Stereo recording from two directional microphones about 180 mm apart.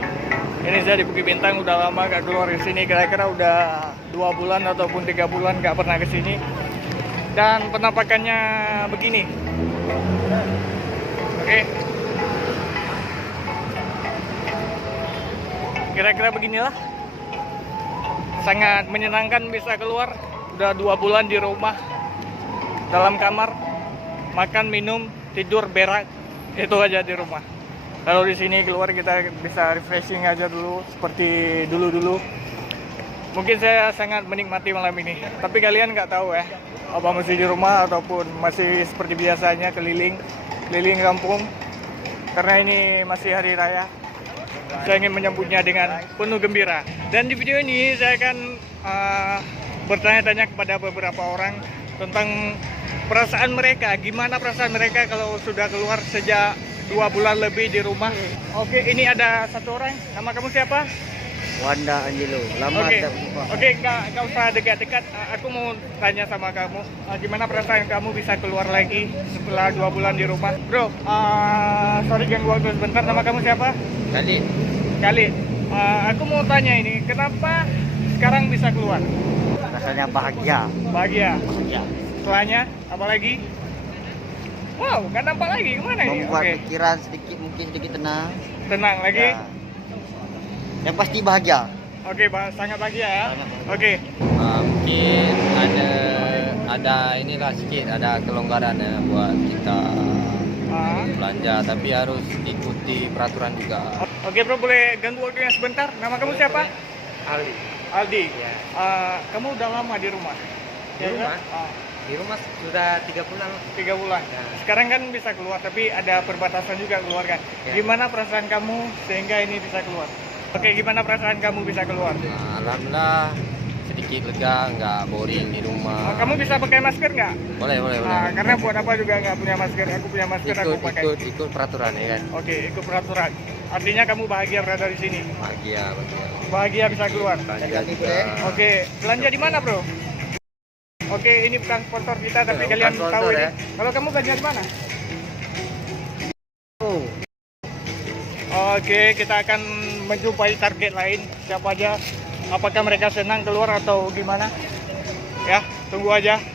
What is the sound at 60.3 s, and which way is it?
Speech, 10° left (ahead or behind).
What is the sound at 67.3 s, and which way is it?
Speech, 5° left (ahead or behind).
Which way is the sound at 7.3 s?
5° right (ahead or behind).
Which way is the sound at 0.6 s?
10° right (ahead or behind).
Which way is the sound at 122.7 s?
25° right (ahead or behind).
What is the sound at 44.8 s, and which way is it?
A man's voice, 10° right (ahead or behind).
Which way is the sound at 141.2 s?
15° left (ahead or behind).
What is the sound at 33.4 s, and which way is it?
Speech, 10° right (ahead or behind).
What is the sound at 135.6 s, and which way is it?
Speech, 25° right (ahead or behind).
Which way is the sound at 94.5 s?
25° right (ahead or behind).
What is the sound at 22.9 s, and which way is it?
Speech, 10° right (ahead or behind).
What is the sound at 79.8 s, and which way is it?
Speech, 15° right (ahead or behind).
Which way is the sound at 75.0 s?
5° left (ahead or behind).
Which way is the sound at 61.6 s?
15° right (ahead or behind).